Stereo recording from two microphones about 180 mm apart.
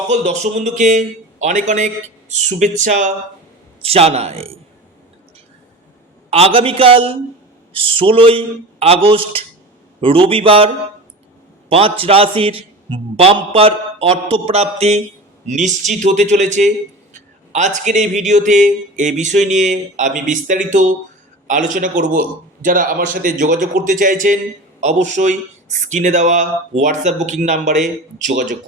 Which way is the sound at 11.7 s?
30° right (ahead or behind).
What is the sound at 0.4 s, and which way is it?
A man's voice, 40° right (ahead or behind).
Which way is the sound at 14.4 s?
35° right (ahead or behind).